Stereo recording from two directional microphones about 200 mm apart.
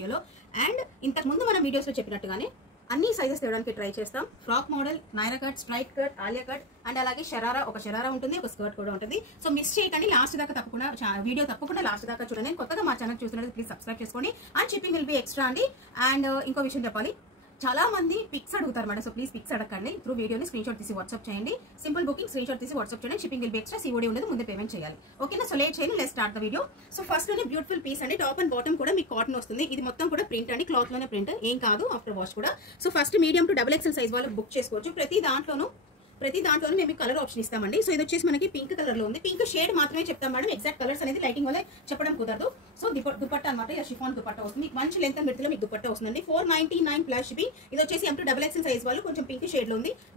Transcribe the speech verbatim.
And ఇంతకు ముందు మనం వీడియోస్ లో చెప్పినట్టుగానే అన్ని సైజెస్ తేవడానికి ట్రై చేస్తాం. Frock model, Naira cut, straight cut, Alia cut and అలాగే షరారా, ఒక షరారా ఉంటుంది, ఒక స్కర్ట్ కూడా ఉంటుంది. సో మిస్ చేయకండి, లాస్ట్ దాకా తప్పకుండా వీడియో తప్పకుండా లాస్ట్ దాకా చూడండి. కొత్తగా మా ఛానల్ చూస్తున్నట్టు ప్లీజ్ సబ్స్క్రైబ్ చేసుకోండి. And shipping will be extra అండి. అండ్ ఇంకో విషయం చెప్పాలి, చాలా మంది పిక్స్ అడుగుతారు మేడం. సో ప్లీజ్ పిక్స్ అడగండి, త్రూ వీడియోని స్క్రీన్ షాట్ తీసి వాట్సాప్ చేయండి. సింపుల్ బుకింగ్ స్క్రీన్ షాట్ తీసి వాట్సాప్ చేయండి. Shipping will be extra, COD ఉండదు, ముందే పేమెంట్ చేయాలి. ఓకేనా? సో లేట్ చేయండి, let's start the video. So first లోనే బ్యూటిఫుల్ పీస్ అండి. టాప్ అండ్ బాటమ్ కూడా మీకు కాటన్ వస్తుంది. ఇది మొత్తం కూడా ప్రింట్ అండి, క్లాత్ లోనే ప్రింట్, ఏం కాదు ఆఫ్టర్ వాష్ కూడా. So first medium to double XL size వాళ్ళు బుక్ చేసుకోవచ్చు. ప్రతి దాంట్లోనూ ప్రతి దాంట్లోనూ మేము కలర్ ఆప్షన్ ఇస్తామండి. సో ఇది వచ్చేసి మనకి పింక్ కలర్ లో ఉంది. పింక్ షేడ్ మాత్రమే చెప్తాం మేడం, ఎగ్జాక్ట్ కలర్స్ అనేది లైటింగ్ వల్ల చెప్పడం కుదరదు. సో దుపట్టా అనమాట, ఇలా షిఫాన్ దుపట్టా వస్తుంది. మీకు మంచి లెంత్ అండ్ విడ్త్ లో మీకు దుపట్టా వస్తుందండి. Four ninety nine plus shipping. ఇది వచ్చేసి M to double XL size వాళ్ళు కొంచెం పింక్ షేడ్ లో ఉంది.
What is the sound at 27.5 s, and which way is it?
A woman's voice, 40° left (ahead or behind).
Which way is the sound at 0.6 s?
40° left (ahead or behind).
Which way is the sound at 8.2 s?
35° left (ahead or behind).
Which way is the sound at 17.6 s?
15° left (ahead or behind).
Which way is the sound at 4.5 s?
30° left (ahead or behind).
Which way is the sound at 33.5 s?
65° left (ahead or behind).